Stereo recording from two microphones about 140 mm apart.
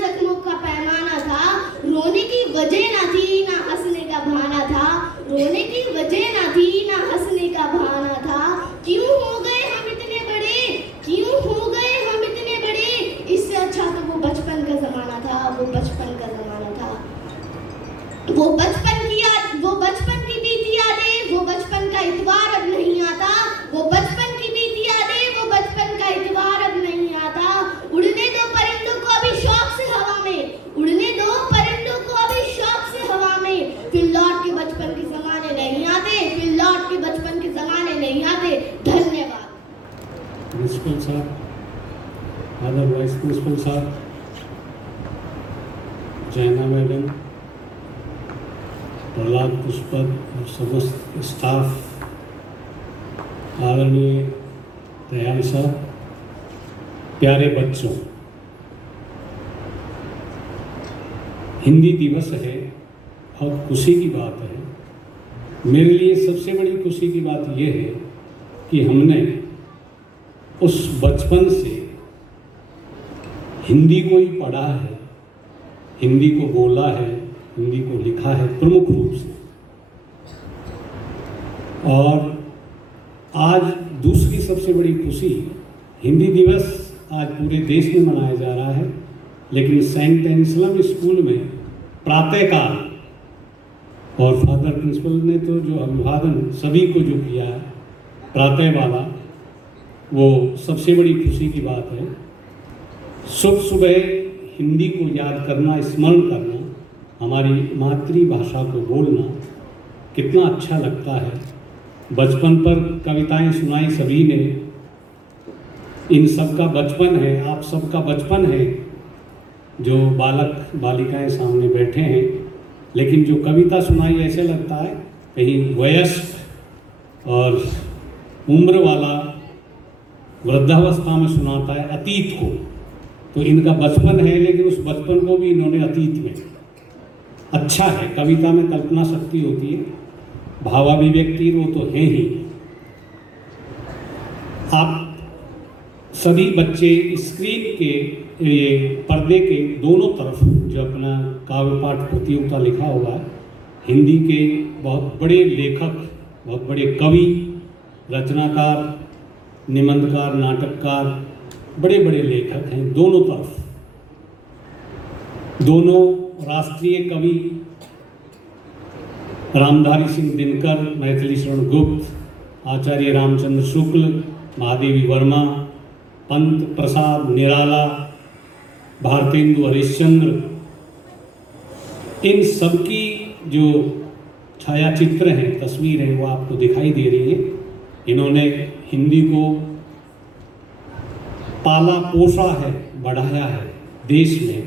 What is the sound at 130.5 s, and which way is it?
A man's voice, 50° right (ahead or behind).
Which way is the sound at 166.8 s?
50° right (ahead or behind).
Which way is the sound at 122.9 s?
50° right (ahead or behind).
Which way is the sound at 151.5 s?
50° right (ahead or behind).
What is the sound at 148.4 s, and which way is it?
A man's voice, 50° right (ahead or behind).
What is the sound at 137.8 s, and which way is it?
A man's voice, 50° right (ahead or behind).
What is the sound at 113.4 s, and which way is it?
A man's voice, 55° left (ahead or behind).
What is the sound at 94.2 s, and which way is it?
A man's voice, 50° right (ahead or behind).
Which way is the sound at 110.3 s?
55° right (ahead or behind).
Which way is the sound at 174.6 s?
50° right (ahead or behind).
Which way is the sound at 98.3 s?
50° right (ahead or behind).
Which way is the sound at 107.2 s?
50° right (ahead or behind).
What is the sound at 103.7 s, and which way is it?
A man's voice, 50° right (ahead or behind).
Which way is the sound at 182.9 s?
50° right (ahead or behind).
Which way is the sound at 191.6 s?
50° right (ahead or behind).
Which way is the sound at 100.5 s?
50° right (ahead or behind).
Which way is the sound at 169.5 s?
50° right (ahead or behind).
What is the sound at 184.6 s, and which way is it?
A man's voice, 50° right (ahead or behind).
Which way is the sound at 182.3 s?
50° right (ahead or behind).